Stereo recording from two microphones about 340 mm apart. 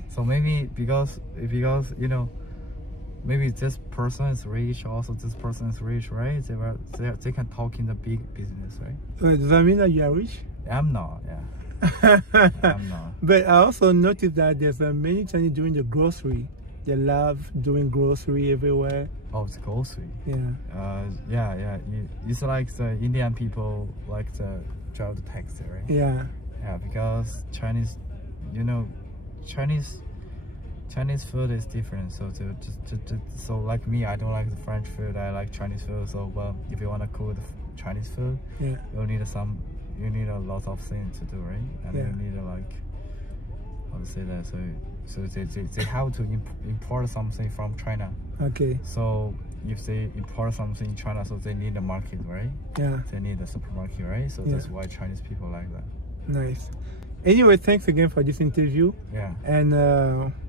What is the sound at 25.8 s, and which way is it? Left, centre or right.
Speech, right.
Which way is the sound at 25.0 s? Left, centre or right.
Centre.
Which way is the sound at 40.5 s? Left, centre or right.
Centre.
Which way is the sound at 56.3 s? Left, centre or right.
Right.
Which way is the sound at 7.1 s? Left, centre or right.
Centre.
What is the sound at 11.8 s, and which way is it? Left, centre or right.
A man's voice, right.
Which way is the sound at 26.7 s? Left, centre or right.
Centre.